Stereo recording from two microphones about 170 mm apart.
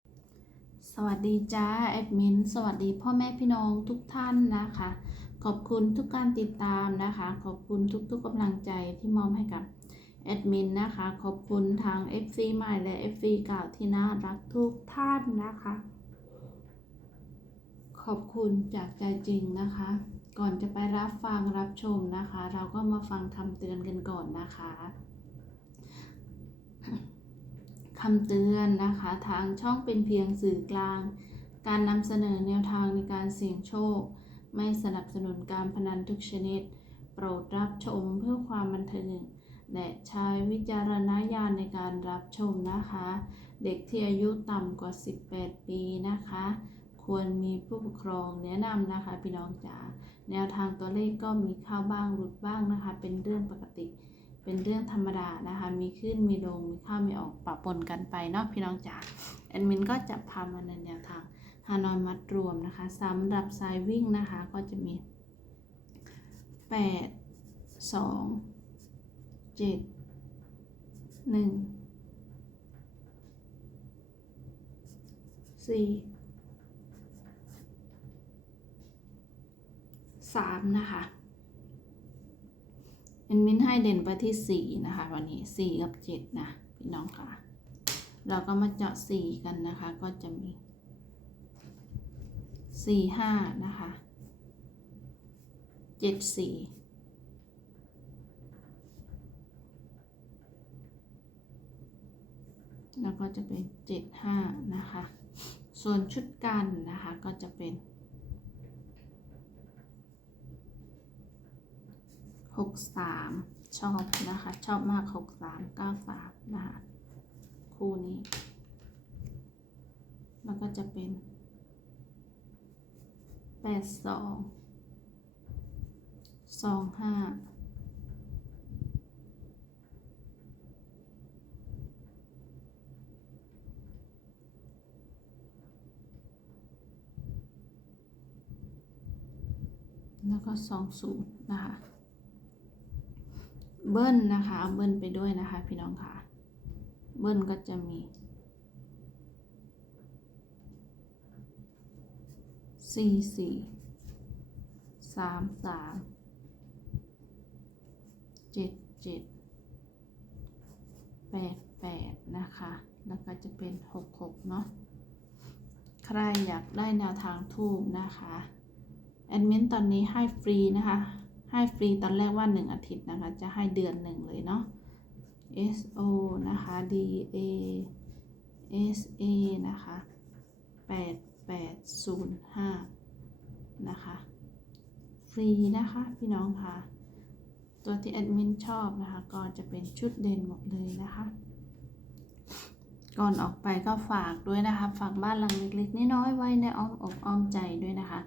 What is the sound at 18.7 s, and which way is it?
A woman's voice, 25° left (ahead or behind).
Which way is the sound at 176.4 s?
35° left (ahead or behind).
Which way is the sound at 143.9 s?
25° left (ahead or behind).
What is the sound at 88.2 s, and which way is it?
A woman's voice, 25° left (ahead or behind).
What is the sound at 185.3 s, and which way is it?
A woman's voice, 30° left (ahead or behind).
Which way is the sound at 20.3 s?
30° left (ahead or behind).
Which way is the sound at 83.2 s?
45° left (ahead or behind).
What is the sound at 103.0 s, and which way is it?
A woman's voice, 35° left (ahead or behind).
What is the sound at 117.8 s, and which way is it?
A woman's voice, 35° left (ahead or behind).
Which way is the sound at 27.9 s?
30° left (ahead or behind).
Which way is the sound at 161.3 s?
20° left (ahead or behind).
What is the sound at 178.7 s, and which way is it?
A woman's voice, 35° left (ahead or behind).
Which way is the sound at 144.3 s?
40° left (ahead or behind).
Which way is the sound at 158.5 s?
20° left (ahead or behind).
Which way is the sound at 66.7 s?
35° left (ahead or behind).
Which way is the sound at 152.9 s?
25° left (ahead or behind).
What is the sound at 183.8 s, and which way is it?
A woman's voice, 35° left (ahead or behind).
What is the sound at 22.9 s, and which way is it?
A woman's voice, 30° left (ahead or behind).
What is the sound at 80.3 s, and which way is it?
A woman's voice, 40° left (ahead or behind).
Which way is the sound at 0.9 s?
5° left (ahead or behind).